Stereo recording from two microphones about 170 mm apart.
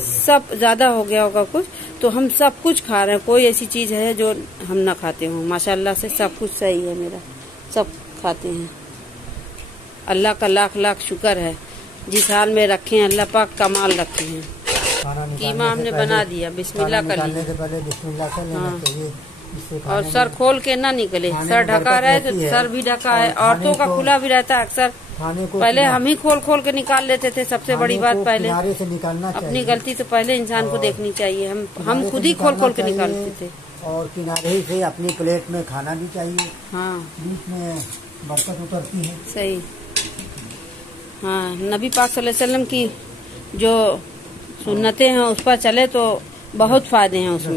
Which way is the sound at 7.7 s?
20° right (ahead or behind).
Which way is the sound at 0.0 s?
10° left (ahead or behind).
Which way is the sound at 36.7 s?
20° left (ahead or behind).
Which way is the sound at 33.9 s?
30° left (ahead or behind).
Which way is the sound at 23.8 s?
10° left (ahead or behind).